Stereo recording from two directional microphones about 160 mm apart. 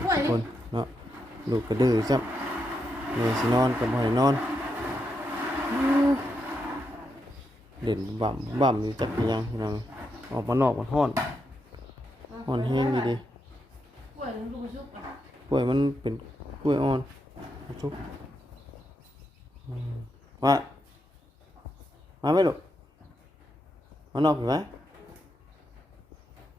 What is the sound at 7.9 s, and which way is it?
Speech, 30° right (ahead or behind).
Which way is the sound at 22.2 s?
25° right (ahead or behind).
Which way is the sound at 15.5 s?
30° right (ahead or behind).